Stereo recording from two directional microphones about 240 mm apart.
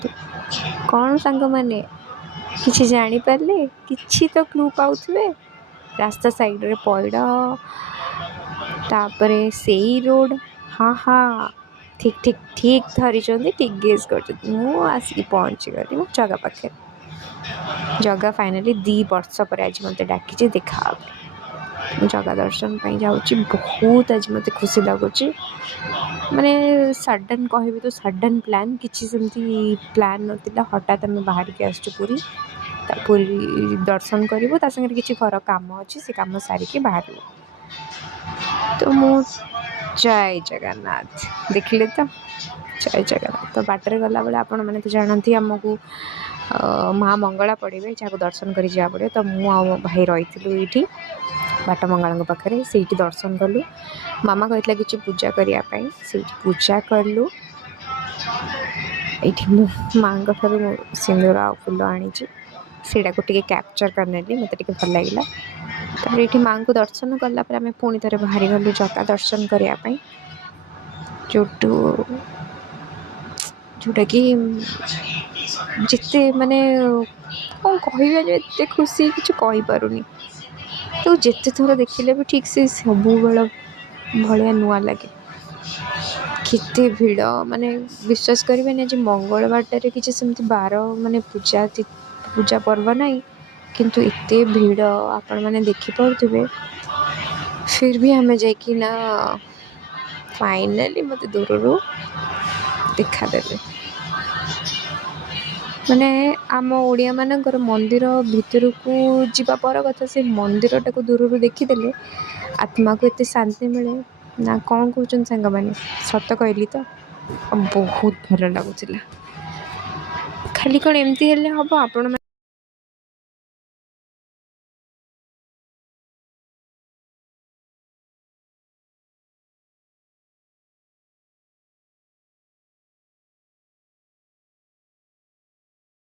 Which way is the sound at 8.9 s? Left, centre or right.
Right.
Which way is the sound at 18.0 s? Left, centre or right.
Right.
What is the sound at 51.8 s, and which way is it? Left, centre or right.
Speech, right.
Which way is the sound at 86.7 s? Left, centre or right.
Centre.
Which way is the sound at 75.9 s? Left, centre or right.
Centre.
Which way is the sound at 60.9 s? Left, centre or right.
Right.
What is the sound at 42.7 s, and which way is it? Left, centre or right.
A woman's voice, right.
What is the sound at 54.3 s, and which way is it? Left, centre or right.
Speech, right.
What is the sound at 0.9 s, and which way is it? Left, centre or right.
A woman's voice, centre.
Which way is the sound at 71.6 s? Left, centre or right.
Right.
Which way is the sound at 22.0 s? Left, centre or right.
Right.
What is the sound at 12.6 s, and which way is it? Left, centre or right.
A woman's voice, right.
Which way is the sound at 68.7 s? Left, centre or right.
Right.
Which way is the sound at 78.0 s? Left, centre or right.
Centre.